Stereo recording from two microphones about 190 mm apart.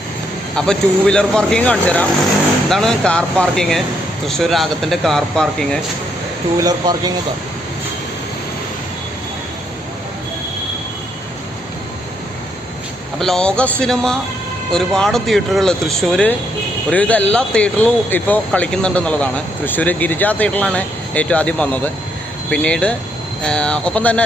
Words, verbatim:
അപ്പോൾ two wheeler parking കാണിച്ചു തരാം. ഇതാണ് car parking, Thrissur രാഗത്തിൻ്റെ car parking. Two wheeler parking ഇതാ. അപ്പോൾ ലോക സിനിമ ഒരുപാട് തിയേറ്ററുകൾ തൃശ്ശൂർ ഒരുവിധം എല്ലാ തിയേറ്ററിലും ഇപ്പോൾ കളിക്കുന്നുണ്ട് എന്നുള്ളതാണ്. തൃശ്ശൂർ ഗിരിജ തിയേറ്ററിലാണ് ഏറ്റവും ആദ്യം വന്നത്. പിന്നീട് ഒപ്പം തന്നെ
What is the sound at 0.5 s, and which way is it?
Speech, 5° left (ahead or behind).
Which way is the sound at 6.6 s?
20° right (ahead or behind).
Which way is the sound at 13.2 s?
Centre (ahead or behind).